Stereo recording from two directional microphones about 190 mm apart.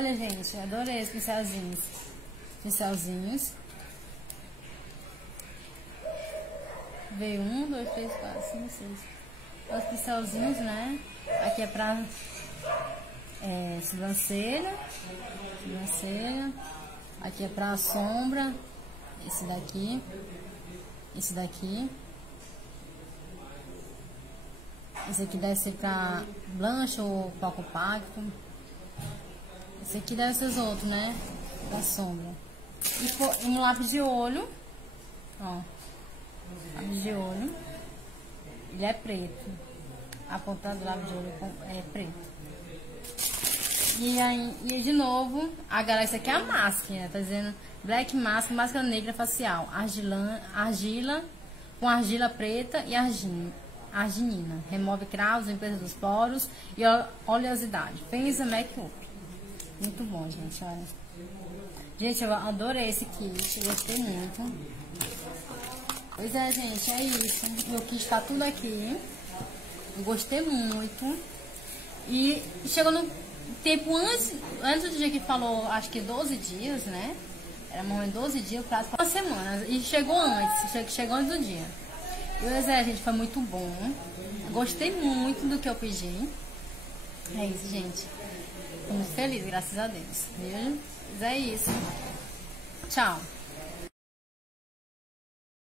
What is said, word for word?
Olha, gente, adorei os pincelzinhos. Pincelzinhos. Veio um, dois, três, quatro, cinco, seis. Os pincelzinhos, né? Aqui é pra é, sobrancelha. Sobrancelha. Aqui é pra sombra. Esse daqui. Esse daqui. Esse aqui deve ser pra blanche ou pó compacto. Esse aqui deve ser os outros, né? Da sombra. E um lápis de olho. Ó. Lápis de olho. Ele é preto. A ponta do lápis de olho é preto. E aí, e de novo, a galera, isso aqui é a máscara, tá dizendo Black Mask, máscara negra facial. Argila, argila com argila preta e argina. Arginina. Remove cravos, limpeza dos poros e oleosidade. Fenza Make-up. Muito bom, gente, olha. Gente, eu adorei esse kit, gostei muito. Pois é, gente, é isso. Meu kit tá tudo aqui. Eu gostei muito. E chegou no tempo antes, antes do dia que falou, acho que doze dias, né? Era mais ou menos doze dias, o prazo foi uma semana. E chegou antes, chegou antes do dia. Pois é, gente, foi muito bom. Gostei muito do que eu pedi. É isso, gente. Tô muito feliz, graças a Deus. Viu? Mas é isso. Tchau.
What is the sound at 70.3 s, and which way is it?
A woman's voice, 20° right (ahead or behind).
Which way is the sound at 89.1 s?
Centre (ahead or behind).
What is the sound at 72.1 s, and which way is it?
A woman's voice, 10° right (ahead or behind).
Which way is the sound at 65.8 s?
20° right (ahead or behind).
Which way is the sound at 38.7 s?
10° right (ahead or behind).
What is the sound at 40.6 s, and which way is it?
A woman's voice, 10° right (ahead or behind).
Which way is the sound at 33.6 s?
15° right (ahead or behind).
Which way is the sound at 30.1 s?
20° right (ahead or behind).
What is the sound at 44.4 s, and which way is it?
A woman's voice, 15° right (ahead or behind).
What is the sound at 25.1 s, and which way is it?
A woman's voice, 20° right (ahead or behind).